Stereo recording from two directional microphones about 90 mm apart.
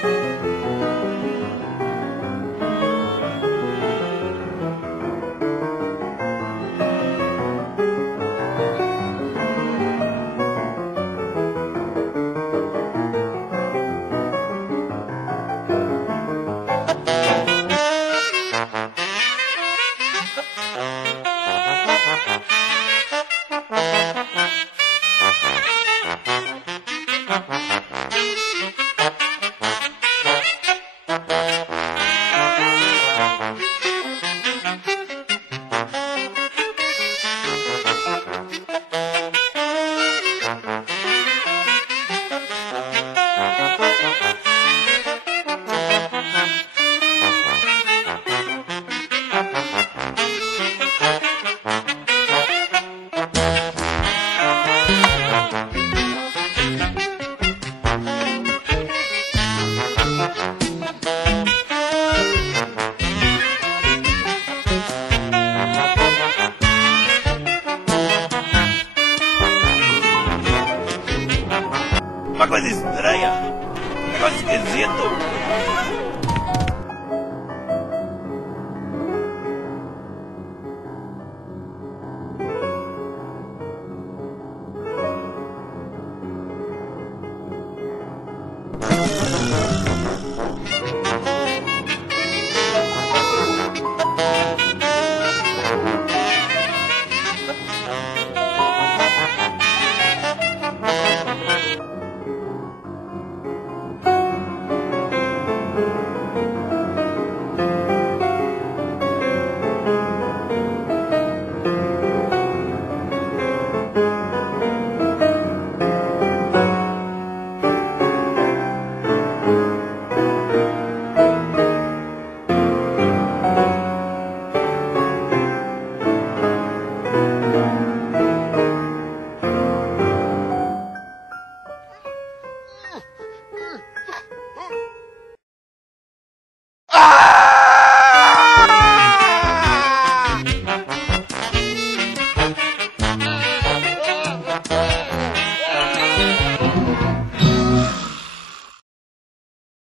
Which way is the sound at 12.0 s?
35° left (ahead or behind).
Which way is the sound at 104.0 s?
20° left (ahead or behind).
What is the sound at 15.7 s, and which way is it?
Music, 35° left (ahead or behind).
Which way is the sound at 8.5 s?
25° left (ahead or behind).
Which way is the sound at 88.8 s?
Centre (ahead or behind).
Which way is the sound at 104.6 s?
5° left (ahead or behind).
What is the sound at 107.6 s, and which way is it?
Music, 20° left (ahead or behind).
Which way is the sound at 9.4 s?
40° left (ahead or behind).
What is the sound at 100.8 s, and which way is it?
Brass instrument, centre (ahead or behind).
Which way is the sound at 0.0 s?
30° left (ahead or behind).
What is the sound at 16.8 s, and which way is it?
Saxophone, centre (ahead or behind).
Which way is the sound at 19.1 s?
Centre (ahead or behind).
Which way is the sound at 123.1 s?
30° left (ahead or behind).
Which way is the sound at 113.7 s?
25° left (ahead or behind).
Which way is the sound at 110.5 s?
10° left (ahead or behind).